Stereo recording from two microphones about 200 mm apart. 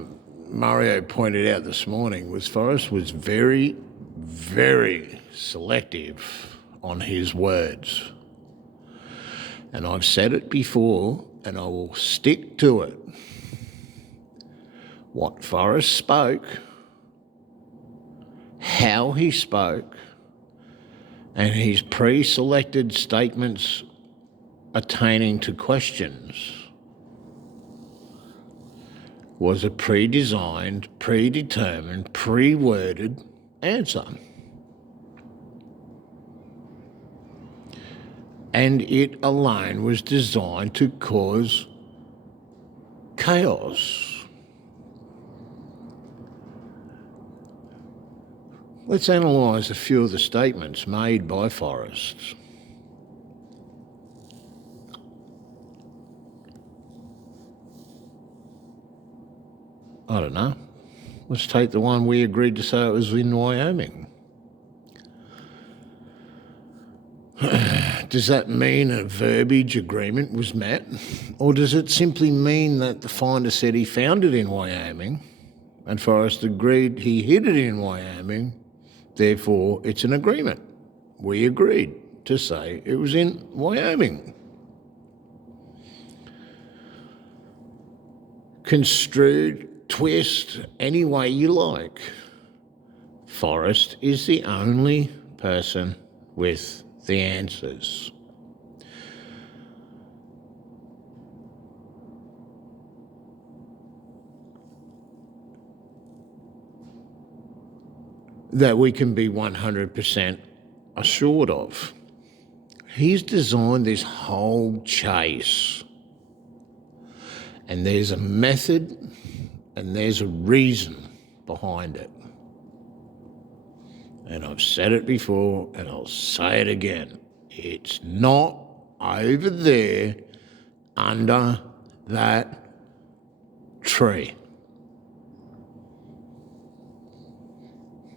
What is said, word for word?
Mario pointed out this morning was Forrest was very, very selective on his words. And I've said it before, and I will stick to it. What Forrest spoke, how he spoke, and his pre-selected statements attaining to questions was a pre-designed, predetermined, pre-worded answer. And it alone was designed to cause chaos. Let's analyse a few of the statements made by Forrest. I don't know. Let's take the one we agreed to say it was in Wyoming. Does that mean a verbiage agreement was met? Or does it simply mean that the finder said he found it in Wyoming and Forrest agreed he hid it in Wyoming, therefore it's an agreement? We agreed to say it was in Wyoming. Construed, twist, any way you like. Forrest is the only person with the answers. That we can be one hundred percent assured of. He's designed this whole chase. And there's a method and there's a reason behind it. And I've said it before and I'll say it again. It's not over there under that tree.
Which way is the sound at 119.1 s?
20° right (ahead or behind).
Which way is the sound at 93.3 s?
25° right (ahead or behind).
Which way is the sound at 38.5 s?
25° right (ahead or behind).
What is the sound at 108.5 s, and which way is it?
Speech, 25° right (ahead or behind).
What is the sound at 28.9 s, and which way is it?
Speech, 25° right (ahead or behind).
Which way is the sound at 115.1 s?
25° right (ahead or behind).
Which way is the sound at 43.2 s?
25° right (ahead or behind).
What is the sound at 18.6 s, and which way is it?
Speech, 25° right (ahead or behind).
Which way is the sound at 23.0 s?
25° right (ahead or behind).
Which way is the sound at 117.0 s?
25° right (ahead or behind).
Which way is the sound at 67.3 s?
25° right (ahead or behind).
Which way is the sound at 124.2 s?
30° right (ahead or behind).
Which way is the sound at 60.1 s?
25° right (ahead or behind).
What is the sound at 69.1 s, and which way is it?
Speech, 25° right (ahead or behind).